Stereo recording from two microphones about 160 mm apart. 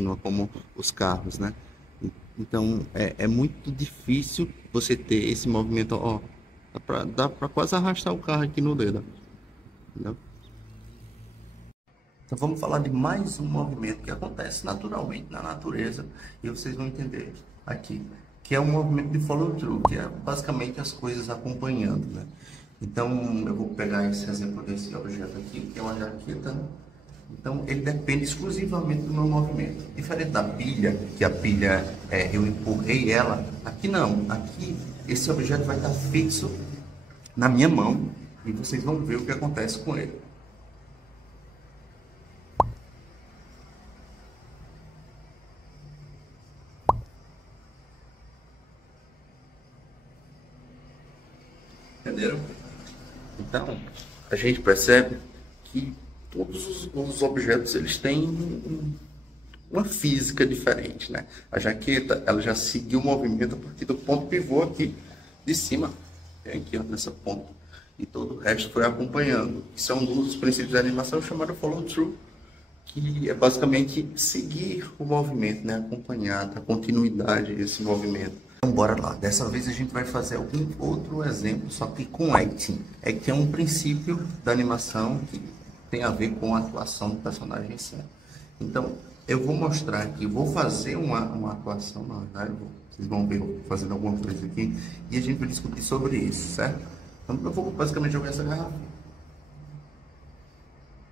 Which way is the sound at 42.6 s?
Centre (ahead or behind).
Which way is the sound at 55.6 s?
10° right (ahead or behind).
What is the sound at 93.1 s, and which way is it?
Speech, 5° right (ahead or behind).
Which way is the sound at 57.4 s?
10° right (ahead or behind).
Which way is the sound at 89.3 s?
Centre (ahead or behind).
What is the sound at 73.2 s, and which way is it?
A man's voice, 10° right (ahead or behind).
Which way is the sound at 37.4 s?
5° right (ahead or behind).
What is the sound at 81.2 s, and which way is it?
Speech, centre (ahead or behind).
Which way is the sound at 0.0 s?
10° left (ahead or behind).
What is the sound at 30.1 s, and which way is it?
A man's voice, centre (ahead or behind).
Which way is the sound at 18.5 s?
5° right (ahead or behind).